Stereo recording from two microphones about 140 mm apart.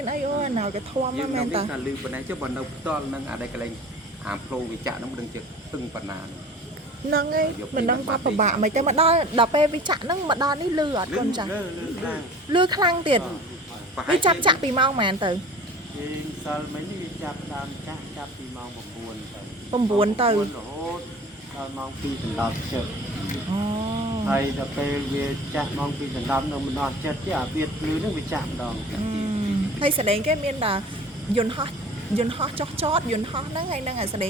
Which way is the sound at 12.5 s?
35° right (ahead or behind).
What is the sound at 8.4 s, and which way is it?
Speech, 60° right (ahead or behind).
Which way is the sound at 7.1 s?
90° right.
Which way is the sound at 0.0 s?
55° right (ahead or behind).